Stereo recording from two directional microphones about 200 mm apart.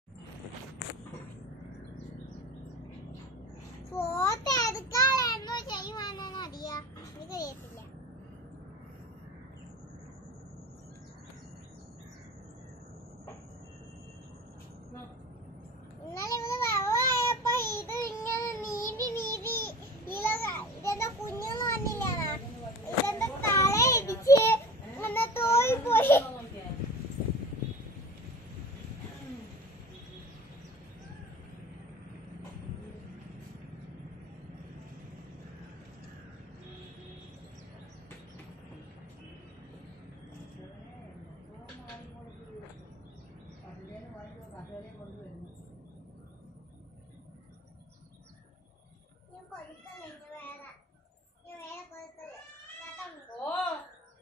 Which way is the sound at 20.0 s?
10° left (ahead or behind).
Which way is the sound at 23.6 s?
15° left (ahead or behind).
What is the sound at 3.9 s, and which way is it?
Child singing, 15° left (ahead or behind).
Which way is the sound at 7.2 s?
20° left (ahead or behind).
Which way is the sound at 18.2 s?
15° left (ahead or behind).